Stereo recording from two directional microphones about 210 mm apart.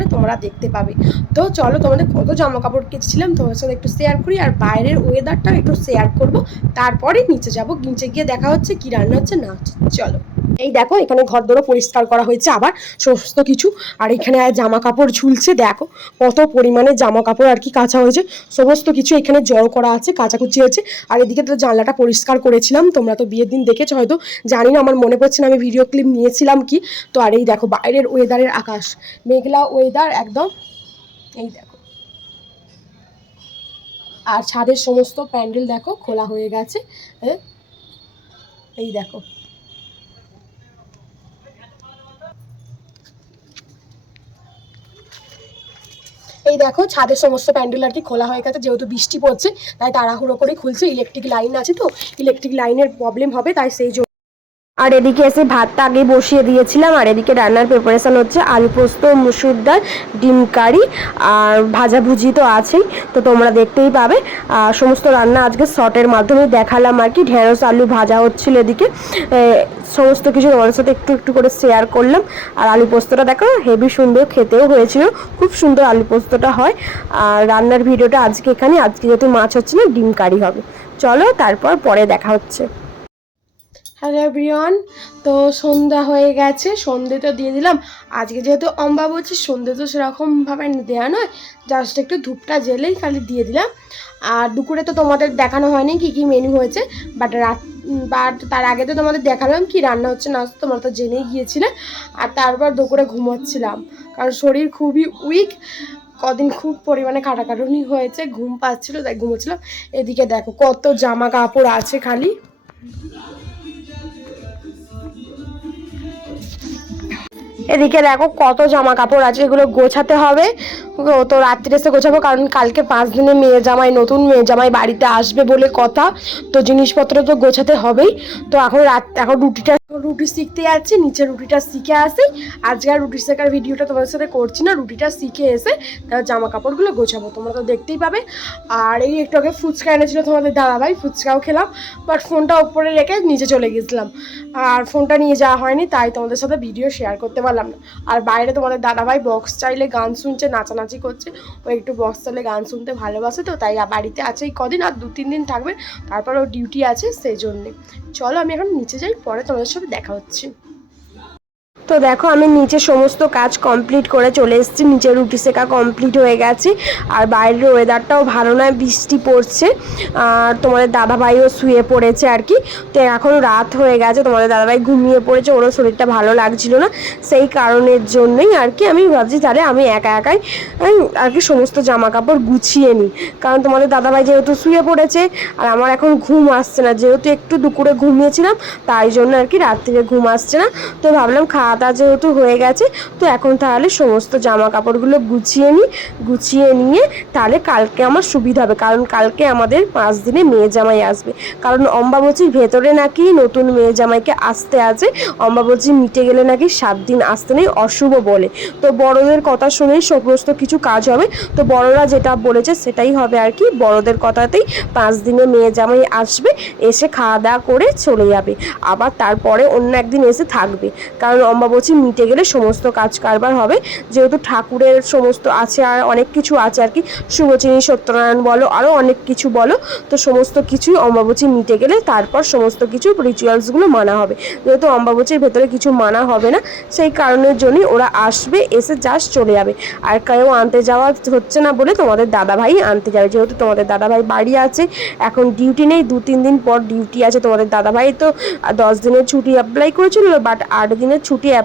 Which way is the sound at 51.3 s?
5° left (ahead or behind).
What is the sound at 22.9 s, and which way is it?
Speech, 20° left (ahead or behind).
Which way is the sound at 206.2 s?
10° right (ahead or behind).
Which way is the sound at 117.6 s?
5° left (ahead or behind).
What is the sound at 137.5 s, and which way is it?
Speech, 5° left (ahead or behind).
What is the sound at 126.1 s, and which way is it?
A woman's voice, centre (ahead or behind).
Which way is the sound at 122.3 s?
5° left (ahead or behind).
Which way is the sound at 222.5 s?
10° right (ahead or behind).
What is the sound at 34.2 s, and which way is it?
Speech, 20° left (ahead or behind).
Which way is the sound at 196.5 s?
5° right (ahead or behind).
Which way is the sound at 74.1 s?
20° right (ahead or behind).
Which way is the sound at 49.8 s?
15° left (ahead or behind).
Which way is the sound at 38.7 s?
10° left (ahead or behind).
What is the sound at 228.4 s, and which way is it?
A woman's voice, 15° right (ahead or behind).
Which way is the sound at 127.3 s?
10° right (ahead or behind).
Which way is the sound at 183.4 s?
10° right (ahead or behind).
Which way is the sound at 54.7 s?
5° right (ahead or behind).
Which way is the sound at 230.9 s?
15° right (ahead or behind).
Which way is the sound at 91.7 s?
5° left (ahead or behind).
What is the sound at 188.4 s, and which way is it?
Speech, 5° right (ahead or behind).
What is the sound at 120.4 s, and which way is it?
A woman's voice, 5° left (ahead or behind).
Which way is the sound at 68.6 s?
5° right (ahead or behind).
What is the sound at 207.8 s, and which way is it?
A woman's voice, 15° right (ahead or behind).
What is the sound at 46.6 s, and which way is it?
A woman's voice, 15° left (ahead or behind).